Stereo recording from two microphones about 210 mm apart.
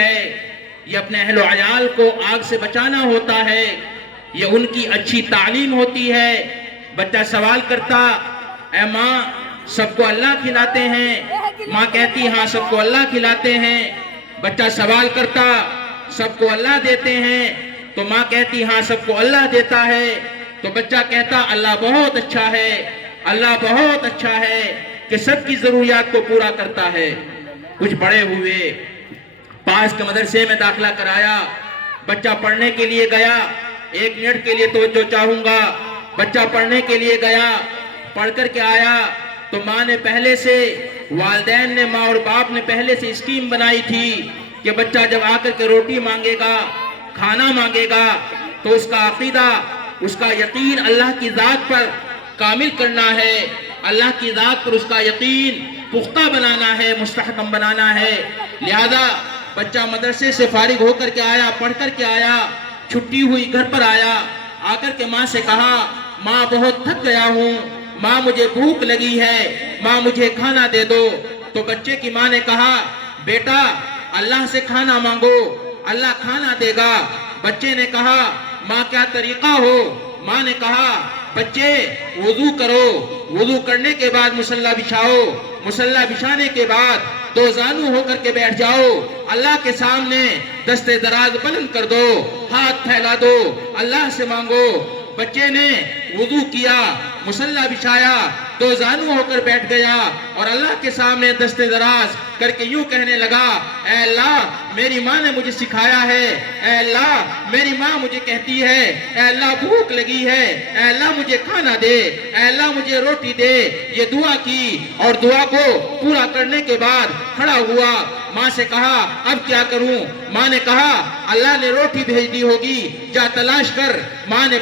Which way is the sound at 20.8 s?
65° right (ahead or behind).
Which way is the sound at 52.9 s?
55° right (ahead or behind).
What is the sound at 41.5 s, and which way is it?
A man's voice, 65° right (ahead or behind).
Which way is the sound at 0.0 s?
65° right (ahead or behind).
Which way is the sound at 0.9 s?
70° right (ahead or behind).